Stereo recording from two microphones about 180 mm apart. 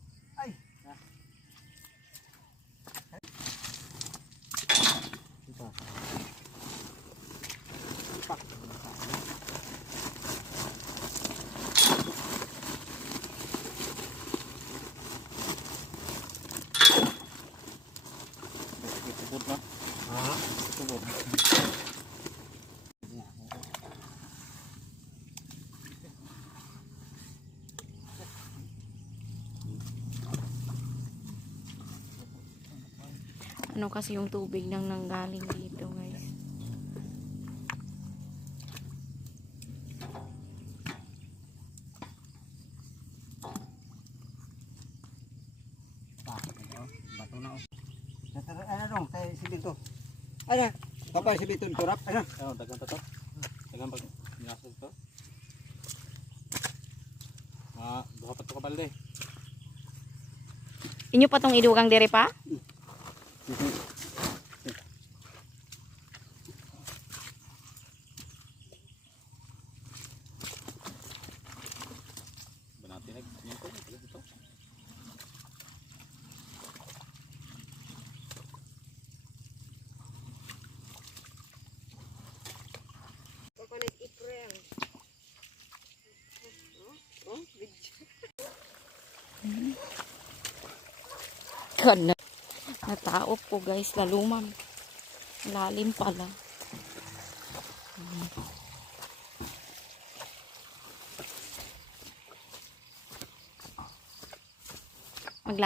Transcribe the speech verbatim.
Ay. Nah. Kita. Pak. Kebut lah. Ah, kebut. Ano kasi yung tubig nang nanggaling dito, guys. Bato na oh. Ano dong, tayo si Binto. Ano? Papa si Binto turap. Ano? Ano dagang to? Dagang pag minasog to. Ah, duha pa to ka balde. Inyo pa tong idugang dere pa? Banatin na ko dito. Coconut April. Oh, oh, hmm. Kana nataop po guys, laluman. Lalim pala. Hmm.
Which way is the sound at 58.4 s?
25° left (ahead or behind).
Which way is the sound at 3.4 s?
Centre (ahead or behind).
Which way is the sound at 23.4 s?
5° left (ahead or behind).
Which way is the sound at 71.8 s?
Centre (ahead or behind).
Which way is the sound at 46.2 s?
10° left (ahead or behind).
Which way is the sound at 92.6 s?
20° left (ahead or behind).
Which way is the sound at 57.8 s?
25° left (ahead or behind).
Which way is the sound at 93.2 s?
30° left (ahead or behind).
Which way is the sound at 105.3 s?
5° left (ahead or behind).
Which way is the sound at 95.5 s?
25° left (ahead or behind).